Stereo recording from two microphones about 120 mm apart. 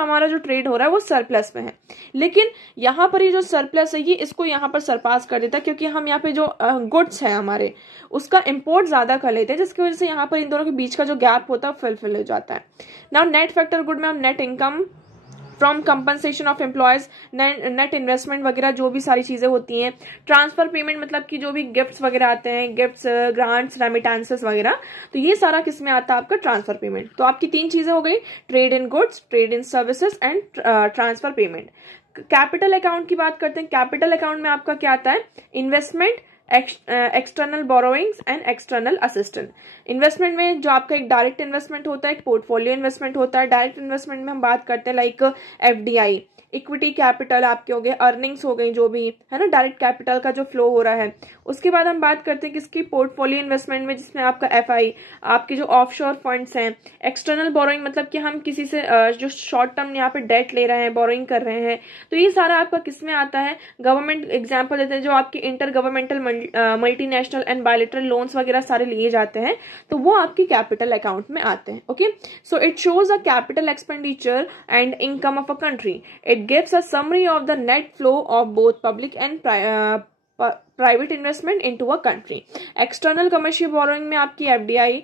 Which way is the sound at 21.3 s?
15° right (ahead or behind).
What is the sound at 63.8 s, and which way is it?
A woman's voice, 15° right (ahead or behind).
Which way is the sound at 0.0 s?
20° right (ahead or behind).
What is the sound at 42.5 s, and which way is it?
A woman's voice, 25° right (ahead or behind).